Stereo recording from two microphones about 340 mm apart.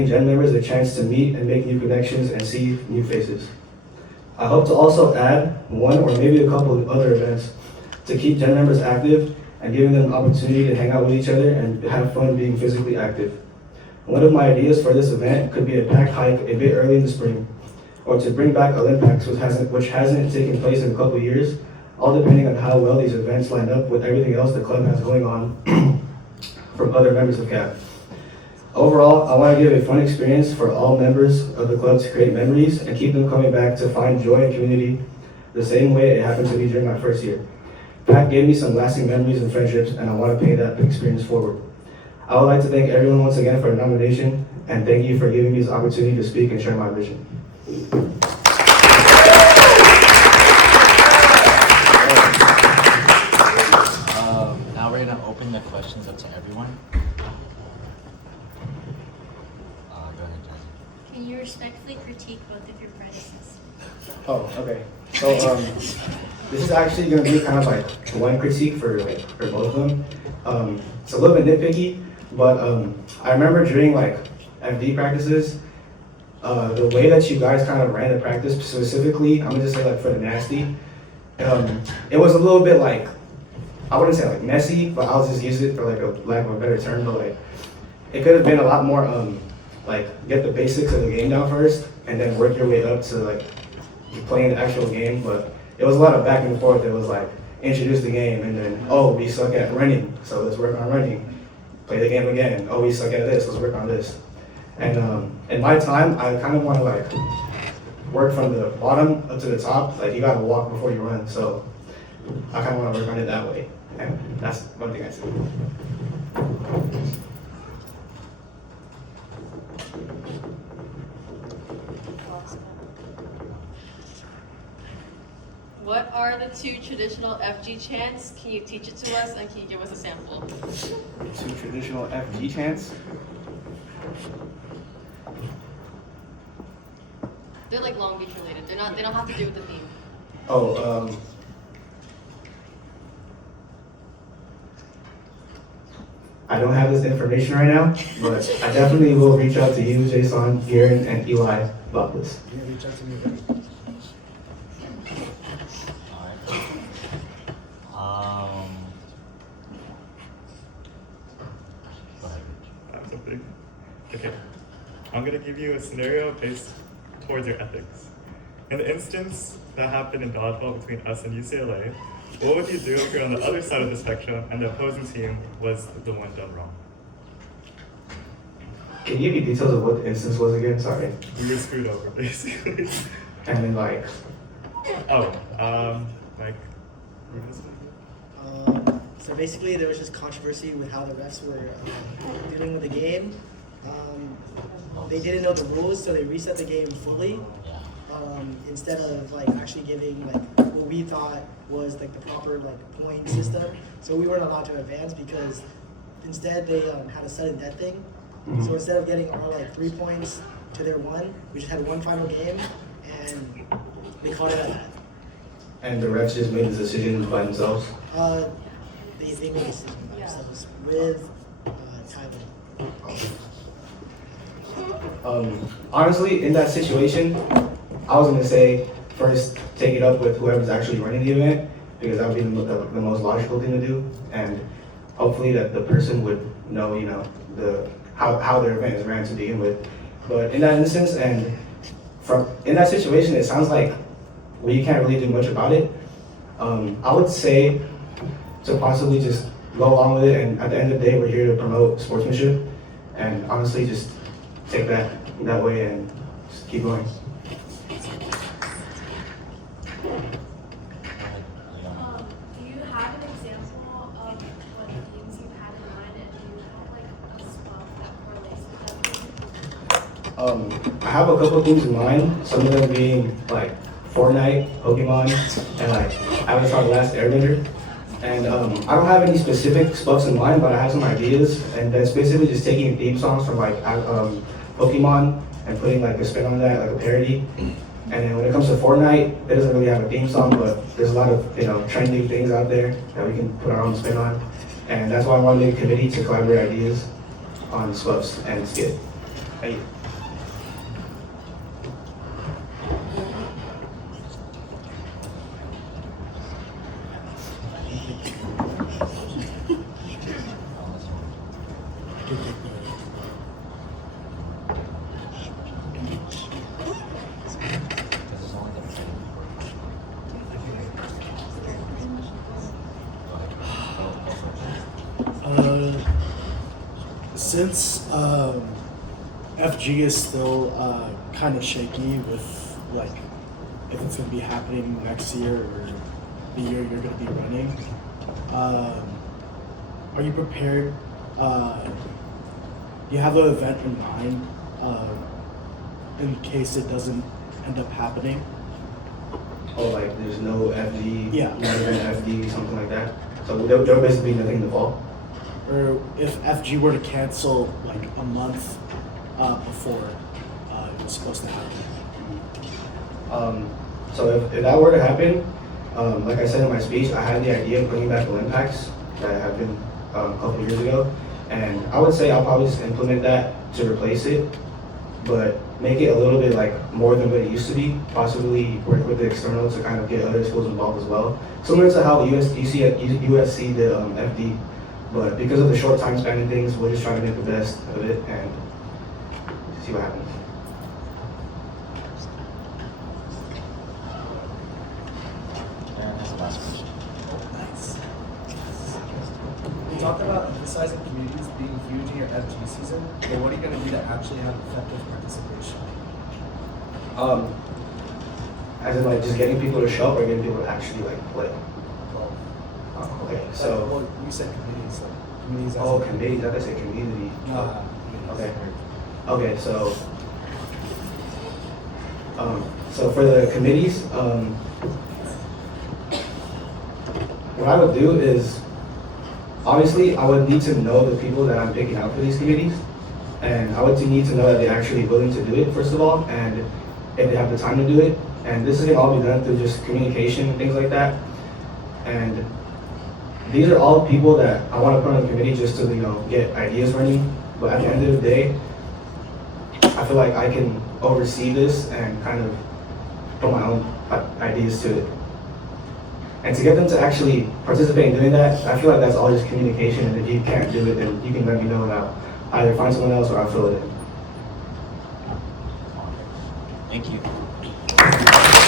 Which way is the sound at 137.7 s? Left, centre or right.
Centre.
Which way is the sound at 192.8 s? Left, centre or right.
Right.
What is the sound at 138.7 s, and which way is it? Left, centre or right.
Speech, centre.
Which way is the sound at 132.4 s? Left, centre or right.
Centre.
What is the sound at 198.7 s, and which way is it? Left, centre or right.
Speech, right.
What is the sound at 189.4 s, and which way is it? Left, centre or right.
Speech, right.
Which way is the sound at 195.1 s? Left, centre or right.
Right.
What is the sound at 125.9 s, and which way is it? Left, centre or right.
A woman's voice, centre.